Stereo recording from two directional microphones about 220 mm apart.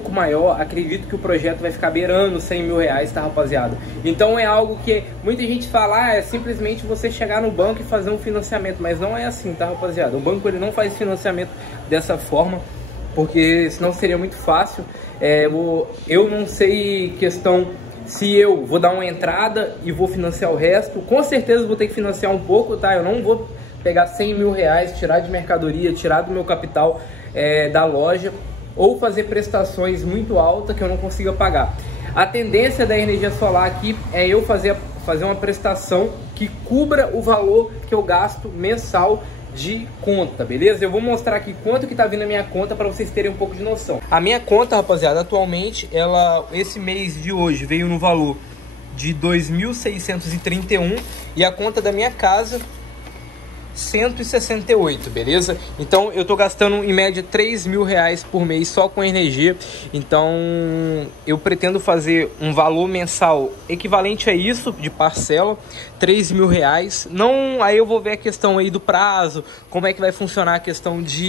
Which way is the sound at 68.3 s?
25° left (ahead or behind).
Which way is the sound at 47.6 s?
10° left (ahead or behind).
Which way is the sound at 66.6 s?
20° left (ahead or behind).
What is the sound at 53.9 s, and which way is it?
Speech, 15° left (ahead or behind).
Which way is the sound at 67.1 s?
5° left (ahead or behind).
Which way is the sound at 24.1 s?
15° left (ahead or behind).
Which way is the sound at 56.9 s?
15° left (ahead or behind).